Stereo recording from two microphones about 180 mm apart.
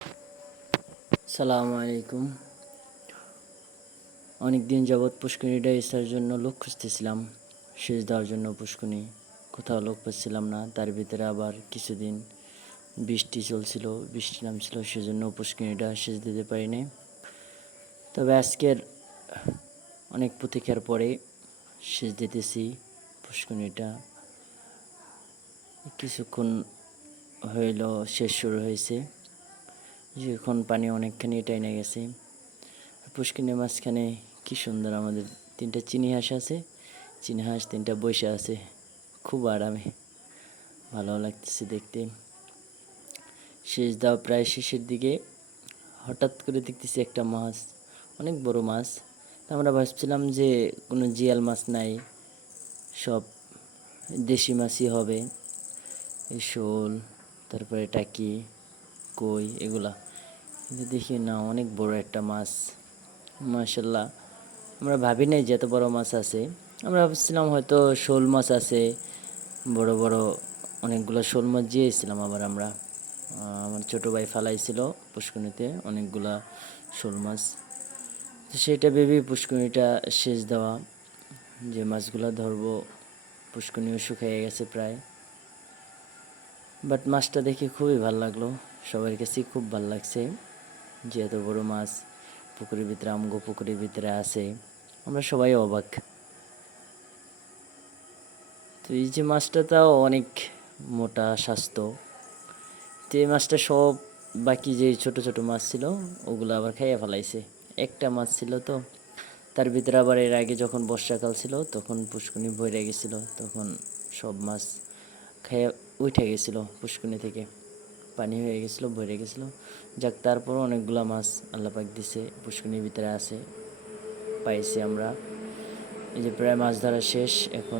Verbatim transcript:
আসসালামু আলাইকুম। অনেকদিন যাবৎ পুষ্কুনি ডাইসার জন্য লোক খুঁজতেছিলাম, সেচ দেওয়ার জন্য পুষ্কুনি কোথাও লোক পাচ্ছিলাম না। তার ভিতরে আবার কিছুদিন বৃষ্টি চলছিল, বৃষ্টি নামছিল, সেজন্য পুষ্কুনিটা সেচ দিতে পারিনি। তবে আজকের অনেক প্রতীক্ষার পরে সেচ দিতেছি পুষ্কুনিটা। কিছুক্ষণ হইল শেষ শুরু হয়েছে, এখন পানি অনেকখানি টাইনে গেছে। পুষ্কুনির মাঝখানে কি সুন্দর আমাদের তিনটা চিনি হাঁস আছে, চিনি হাঁস তিনটা বসে আছে খুব আরামে, ভালো লাগতেছে দেখতে। সেচ দেওয়া প্রায় শেষের দিকে হঠাৎ করে দেখতেছি একটা মাছ, অনেক বড় মাছ। আমরা ভাবছিলাম যে কোনো জিয়াল মাছ নাই, সব দেশি মাছই হবে, এই শোল, তারপরে টাকি, কই, এগুলা। কিন্তু দেখি না, অনেক বড় একটা মাছ, মাশাআল্লাহ। আমরা ভাবি নাই যে এত বড় মাছ আছে। আমরা ভাবছিলাম হয়তো শোল মাছ আছে, বড় বড় অনেকগুলো শোল মাছ জিয়েছিলাম। আবার আমরা আমার ছোটো ভাই ফালাইছিল পুষ্কুনিতে অনেকগুলা শোল মাছ, সেটা ভেবে পুষ্কুনিটা সেচ দেওয়া, যে মাছগুলো ধরবো। পুষ্কুনিও শুকিয়ে গেছে প্রায়, বাট মাছটা দেখে খুবই ভালো লাগলো, সবার কাছেই খুব ভালো লাগছে যে এত বড় মাছ পুকুরের ভিতরে, আমগো পুকুরের ভিতরে আছে। আমরা সবাই অবাক। তো এই যে মাছটা তাও অনেক মোটা স্বাস্থ্য। তো এই মাছটা সব বাকি যে ছোট ছোট মাছ ছিল ওগুলো আবার খাইয়া ফেলাইছে। একটা মাছ ছিল তো, তার ভিতরে আবার এর আগে যখন বর্ষাকাল ছিল তখন পুষ্কুনি ভরে গেছিলো, তখন সব মাছ খাইয়া উঠে গেছিলো, পুষ্কুনি থেকে পানি হয়ে গেছিলো, ভরে গেছিলো। যাক, তারপর অনেকগুলা মাছ আল্লাহ পাক দিছে, পুষ্কুনির ভিতরে আছে, পাইছি আমরা। এই যে প্রায় মাছ ধরা শেষ এখন।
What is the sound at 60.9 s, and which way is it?
Speech, 45° right (ahead or behind).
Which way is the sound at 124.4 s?
45° right (ahead or behind).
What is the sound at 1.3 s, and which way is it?
Speech, 40° right (ahead or behind).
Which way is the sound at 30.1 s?
40° right (ahead or behind).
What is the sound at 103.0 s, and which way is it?
Speech, 45° right (ahead or behind).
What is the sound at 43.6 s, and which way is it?
Speech, 40° right (ahead or behind).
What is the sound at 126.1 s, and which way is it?
A man's voice, 40° right (ahead or behind).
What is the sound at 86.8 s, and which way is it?
Speech, 45° right (ahead or behind).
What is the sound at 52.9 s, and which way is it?
Cricket, 45° right (ahead or behind).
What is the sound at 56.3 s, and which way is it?
Speech, 45° right (ahead or behind).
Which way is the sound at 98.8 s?
45° right (ahead or behind).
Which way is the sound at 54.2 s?
45° right (ahead or behind).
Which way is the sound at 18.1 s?
40° right (ahead or behind).